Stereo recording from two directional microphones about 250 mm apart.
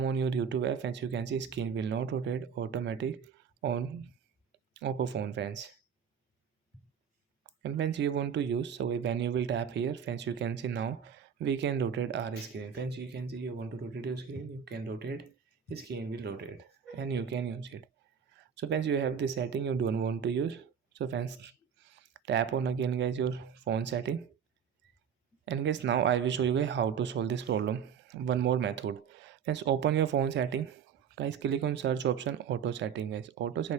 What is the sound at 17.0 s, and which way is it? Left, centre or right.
Speech, right.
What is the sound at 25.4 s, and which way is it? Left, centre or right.
Speech, right.